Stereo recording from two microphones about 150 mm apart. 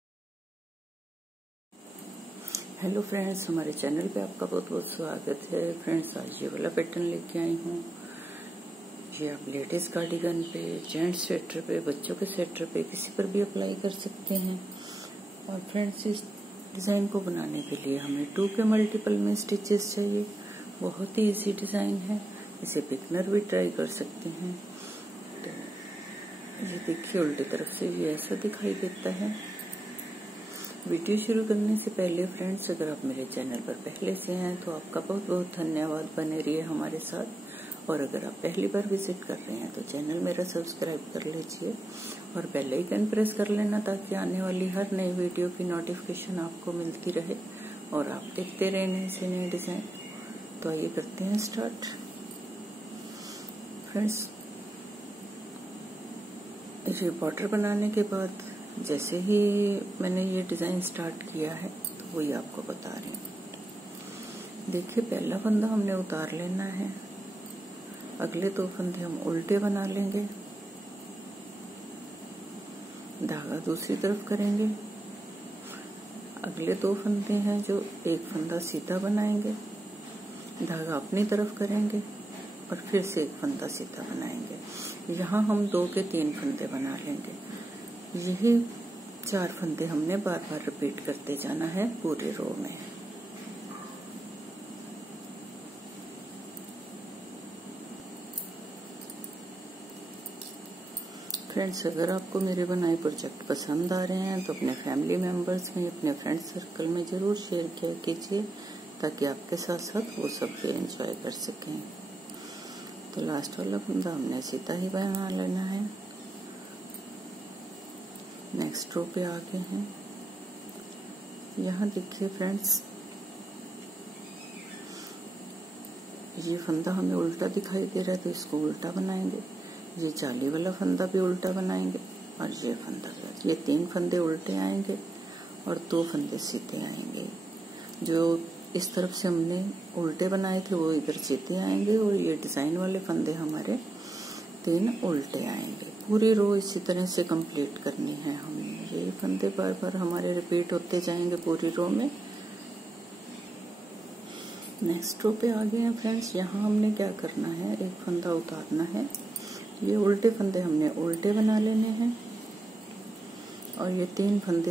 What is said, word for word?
Hello friends, हमारे channel पे आपका बहुत बहुत स्वागत है। फ्रेंड्स, आज ये वाला पैटर्न लेके आई हूँ। ये आप लेडीज कार्डिगन पे, जेंट्स स्वेटर पे, बच्चों के स्वेटर पे, किसी पर भी अप्लाई कर सकते हैं। और फ्रेंड्स, इस डिजाइन को बनाने के लिए हमें टू के मल्टीपल में स्टिचेस चाहिए। बहुत ही इजी डिजाइन है, इसे बिगनर भी ट्राई कर सकते हैं। तो ये देखिए, उल्टी तरफ से भी ऐसा दिखाई देता है। वीडियो शुरू करने से पहले फ्रेंड्स, अगर आप मेरे चैनल पर पहले से हैं तो आपका बहुत बहुत धन्यवाद, बने रहिए हमारे साथ। और अगर आप पहली बार विजिट कर रहे हैं तो चैनल मेरा सब्सक्राइब कर लीजिए और बेल आइकन प्रेस कर लेना, ताकि आने वाली हर नई वीडियो की नोटिफिकेशन आपको मिलती रहे और आप देखते रहे नए से नए डिजाइन। तो आइए करते हैं स्टार्ट। फ्रेंड्स, ये बॉर्डर बनाने के बाद जैसे ही मैंने ये डिजाइन स्टार्ट किया है तो वही आपको बता रही हूँ। देखिए, पहला फंदा हमने उतार लेना है, अगले दो फंदे हम उल्टे बना लेंगे, धागा दूसरी तरफ करेंगे। अगले दो फंदे हैं जो एक फंदा सीधा बनाएंगे, धागा अपनी तरफ करेंगे और फिर से एक फंदा सीधा बनाएंगे। यहाँ हम दो के तीन फंदे बना लेंगे। यही चार फंदे हमने बार बार रिपीट करते जाना है पूरे रो में। फ्रेंड्स, अगर आपको मेरे बनाए प्रोजेक्ट पसंद आ रहे हैं तो अपने फैमिली मेंबर्स में, अपने फ्रेंड सर्कल में जरूर शेयर किया कीजिए, ताकि आपके साथ साथ वो सब भी एंजॉय कर सकें। तो लास्ट वाला फंदा हमने सीधा ही बना लेना है। नेक्स्ट रो पे आगे हैं। यहाँ देखिए फ्रेंड्स, ये फंदा हमें उल्टा दिखाई दे रहा है तो इसको उल्टा बनाएंगे। ये जाली वाला फंदा भी उल्टा बनाएंगे और ये फंदा भी। ये तीन फंदे उल्टे आएंगे और दो फंदे सीधे आएंगे। जो इस तरफ से हमने उल्टे बनाए थे वो इधर सीधे आएंगे और ये डिजाइन वाले फंदे हमारे तीन उल्टे आएंगे। पूरी रो इसी तरह से कंप्लीट करनी है हमने। ये फंदे बार बार हमारे रिपीट होते जाएंगे पूरी रो में। नेक्स्ट रो पे आ गए हैं फ्रेंड्स। यहाँ हमने क्या करना है, एक फंदा उतारना है। ये उल्टे फंदे हमने उल्टे बना लेने हैं और ये तीन फंदे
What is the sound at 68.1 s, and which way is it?
Speech, 15° right (ahead or behind).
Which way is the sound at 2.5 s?
20° right (ahead or behind).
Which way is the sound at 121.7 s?
25° right (ahead or behind).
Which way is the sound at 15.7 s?
40° right (ahead or behind).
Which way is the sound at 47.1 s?
15° right (ahead or behind).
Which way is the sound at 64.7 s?
15° right (ahead or behind).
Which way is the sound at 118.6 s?
25° right (ahead or behind).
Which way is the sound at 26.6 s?
15° right (ahead or behind).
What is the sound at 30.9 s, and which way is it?
Speech, 15° right (ahead or behind).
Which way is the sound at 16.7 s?
20° right (ahead or behind).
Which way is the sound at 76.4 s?
15° right (ahead or behind).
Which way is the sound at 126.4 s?
20° right (ahead or behind).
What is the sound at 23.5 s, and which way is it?
Speech, 15° right (ahead or behind).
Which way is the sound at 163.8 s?
25° right (ahead or behind).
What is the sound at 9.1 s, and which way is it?
Speech, 15° right (ahead or behind).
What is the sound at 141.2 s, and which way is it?
Speech, 25° right (ahead or behind).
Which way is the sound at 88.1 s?
20° right (ahead or behind).